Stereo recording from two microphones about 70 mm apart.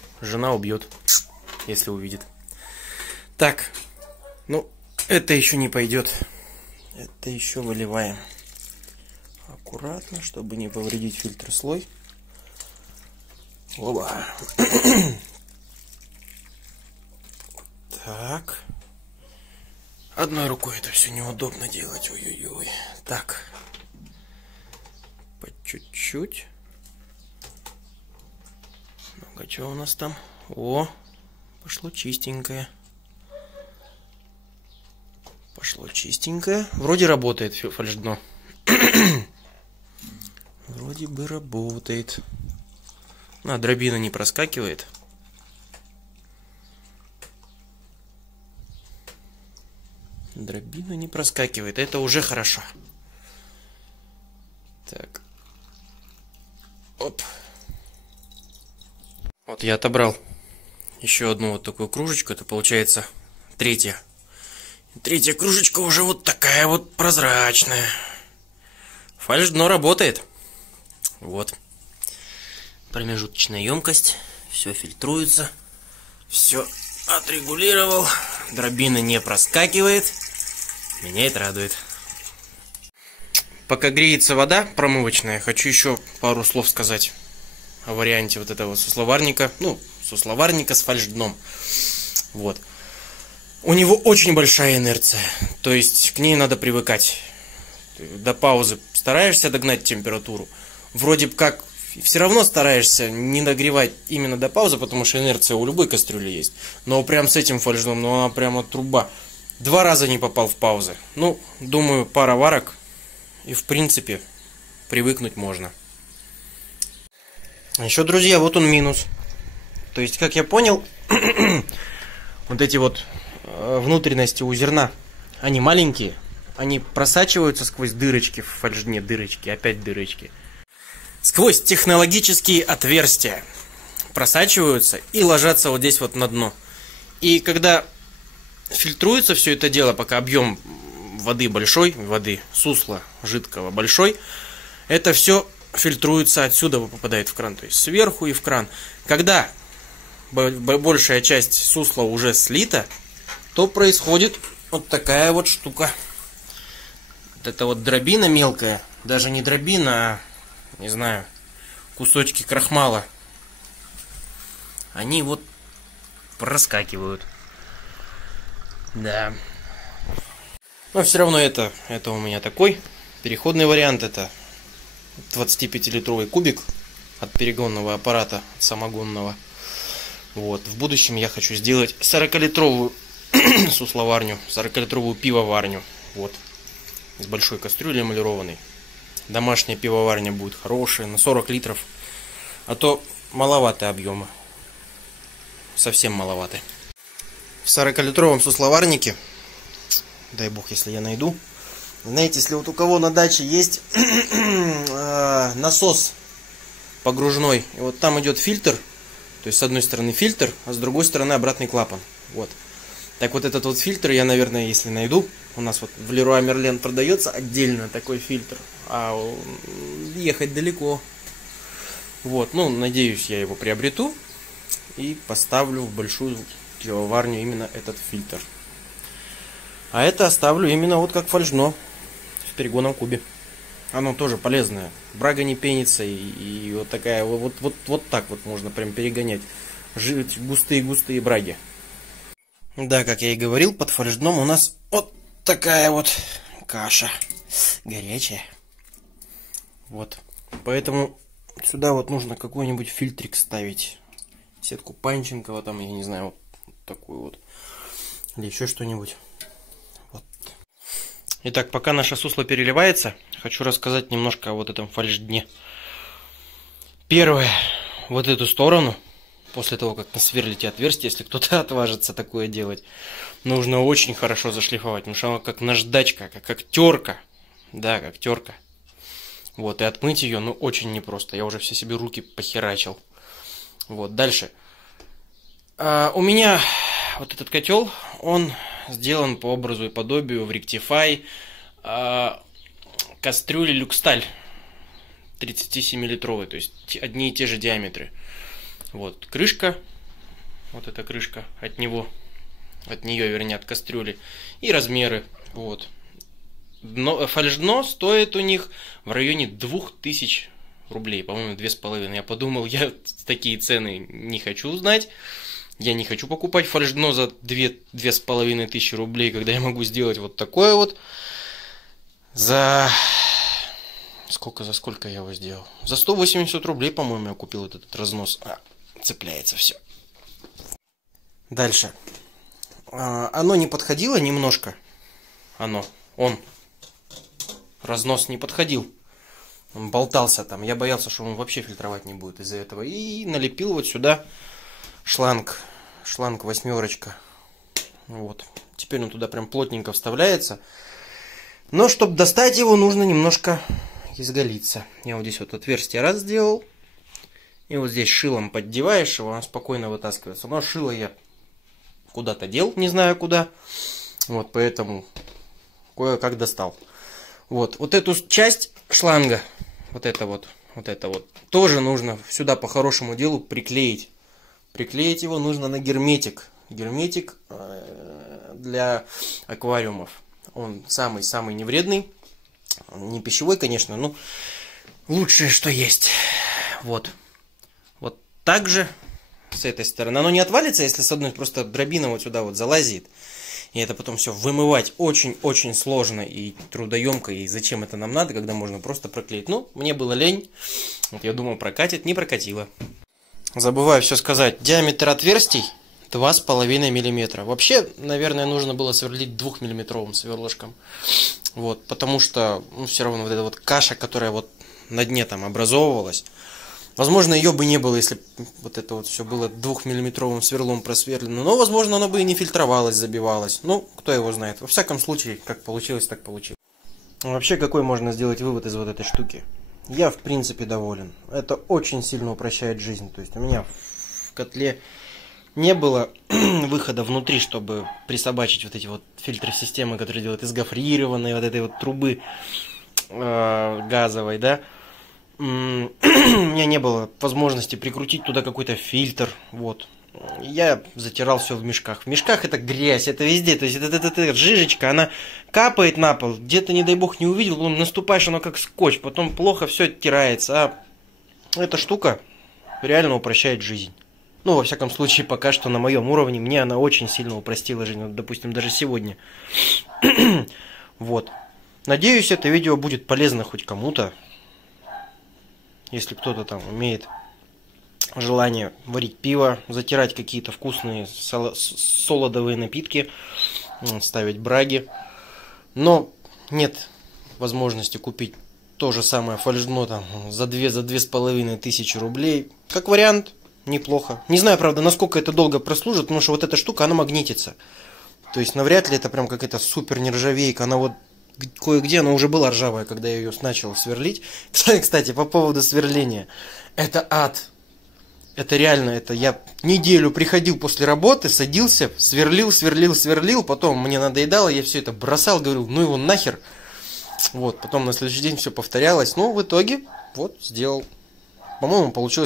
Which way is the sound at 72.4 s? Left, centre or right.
Centre.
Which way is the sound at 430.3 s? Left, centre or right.
Right.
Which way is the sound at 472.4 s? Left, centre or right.
Right.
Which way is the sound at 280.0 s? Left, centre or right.
Centre.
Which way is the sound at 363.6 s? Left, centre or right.
Right.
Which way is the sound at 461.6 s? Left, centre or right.
Right.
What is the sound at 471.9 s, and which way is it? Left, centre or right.
Speech, right.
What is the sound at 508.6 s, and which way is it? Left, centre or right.
Speech, centre.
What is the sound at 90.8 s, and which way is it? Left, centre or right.
Speech, right.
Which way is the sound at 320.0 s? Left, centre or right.
Right.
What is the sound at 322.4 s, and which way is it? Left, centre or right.
Speech, right.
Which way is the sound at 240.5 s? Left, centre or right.
Right.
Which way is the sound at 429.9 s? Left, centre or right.
Right.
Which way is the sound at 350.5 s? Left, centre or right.
Right.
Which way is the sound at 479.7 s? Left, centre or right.
Right.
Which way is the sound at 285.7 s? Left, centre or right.
Right.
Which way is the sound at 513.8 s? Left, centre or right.
Centre.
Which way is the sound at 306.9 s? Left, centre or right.
Centre.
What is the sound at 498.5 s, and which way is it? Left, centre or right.
Speech, right.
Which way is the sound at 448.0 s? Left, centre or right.
Right.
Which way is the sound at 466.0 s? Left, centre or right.
Centre.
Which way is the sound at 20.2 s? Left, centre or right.
Right.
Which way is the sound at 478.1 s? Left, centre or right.
Right.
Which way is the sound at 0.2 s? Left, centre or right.
Right.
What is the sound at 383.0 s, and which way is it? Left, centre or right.
Speech, right.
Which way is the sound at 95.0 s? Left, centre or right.
Right.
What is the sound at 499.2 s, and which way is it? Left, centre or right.
Speech, right.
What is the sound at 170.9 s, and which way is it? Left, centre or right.
Speech, centre.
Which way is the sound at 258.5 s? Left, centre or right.
Centre.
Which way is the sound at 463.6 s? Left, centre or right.
Right.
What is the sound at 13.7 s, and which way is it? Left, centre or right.
Speech, right.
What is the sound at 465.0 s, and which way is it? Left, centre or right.
Speech, right.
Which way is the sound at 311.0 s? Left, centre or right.
Centre.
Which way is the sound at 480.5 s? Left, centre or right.
Right.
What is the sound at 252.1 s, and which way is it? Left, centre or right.
Speech, right.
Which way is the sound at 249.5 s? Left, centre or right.
Centre.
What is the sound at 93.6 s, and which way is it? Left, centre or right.
A man's voice, right.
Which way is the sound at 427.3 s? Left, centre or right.
Centre.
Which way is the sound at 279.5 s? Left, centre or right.
Right.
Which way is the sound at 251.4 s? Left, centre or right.
Right.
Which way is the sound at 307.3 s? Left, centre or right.
Right.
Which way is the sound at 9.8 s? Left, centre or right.
Right.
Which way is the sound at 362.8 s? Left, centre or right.
Right.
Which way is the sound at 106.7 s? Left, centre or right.
Right.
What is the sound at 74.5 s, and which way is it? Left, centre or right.
Speech, centre.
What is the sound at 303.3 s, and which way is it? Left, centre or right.
Speech, centre.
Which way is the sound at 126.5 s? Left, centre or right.
Right.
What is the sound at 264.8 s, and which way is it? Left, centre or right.
Speech, centre.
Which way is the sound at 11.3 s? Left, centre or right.
Right.